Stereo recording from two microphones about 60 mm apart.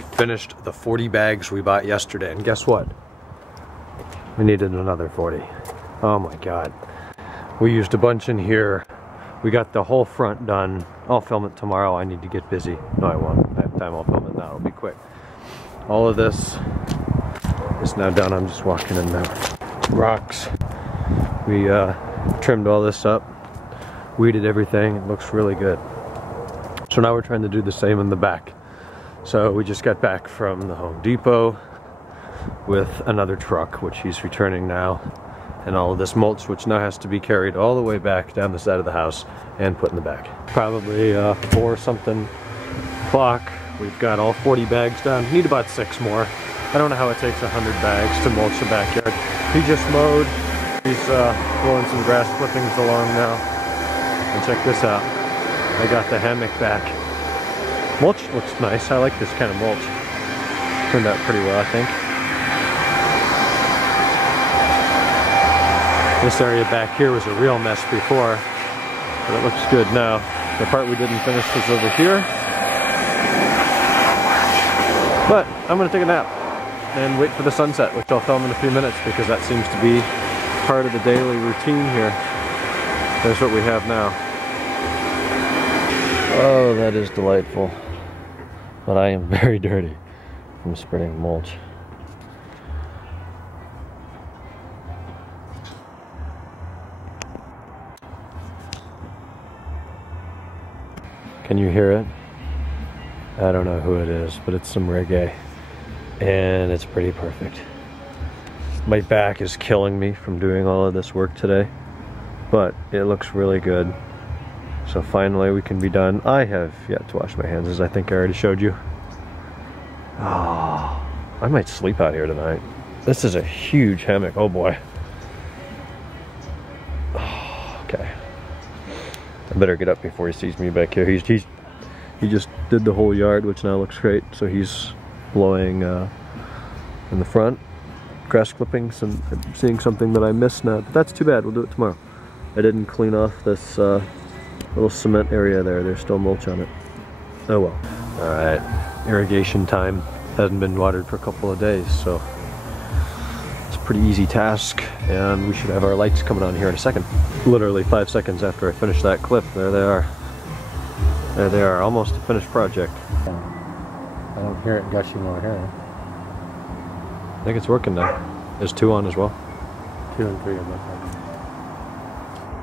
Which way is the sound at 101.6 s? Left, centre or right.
Centre.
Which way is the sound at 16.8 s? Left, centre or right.
Centre.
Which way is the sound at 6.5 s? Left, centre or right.
Centre.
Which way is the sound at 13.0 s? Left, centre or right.
Right.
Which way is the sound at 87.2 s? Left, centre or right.
Left.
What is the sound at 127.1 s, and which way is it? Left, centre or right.
Gasp, centre.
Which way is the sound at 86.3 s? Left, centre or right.
Left.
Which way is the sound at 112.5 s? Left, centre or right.
Right.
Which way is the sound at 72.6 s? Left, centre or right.
Left.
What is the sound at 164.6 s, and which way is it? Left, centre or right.
Speech, left.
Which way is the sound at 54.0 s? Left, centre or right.
Left.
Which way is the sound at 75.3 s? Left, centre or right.
Centre.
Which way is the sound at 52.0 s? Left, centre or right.
Left.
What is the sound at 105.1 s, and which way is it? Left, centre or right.
Speech, centre.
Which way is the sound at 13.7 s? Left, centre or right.
Centre.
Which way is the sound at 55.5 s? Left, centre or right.
Left.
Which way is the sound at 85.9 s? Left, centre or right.
Left.